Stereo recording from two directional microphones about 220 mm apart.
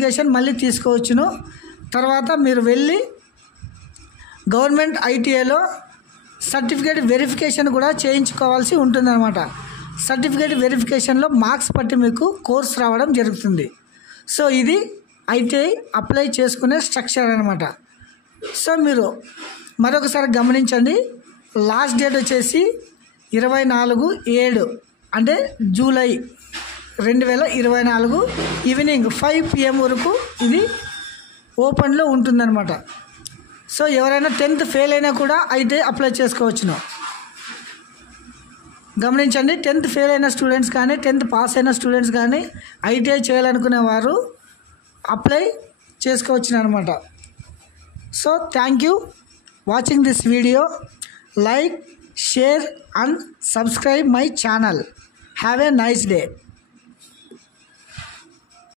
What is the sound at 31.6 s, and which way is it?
Speech, 50° left (ahead or behind).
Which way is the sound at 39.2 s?
50° left (ahead or behind).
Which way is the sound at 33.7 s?
50° left (ahead or behind).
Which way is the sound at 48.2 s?
50° left (ahead or behind).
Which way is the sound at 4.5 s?
45° left (ahead or behind).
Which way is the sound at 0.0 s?
50° left (ahead or behind).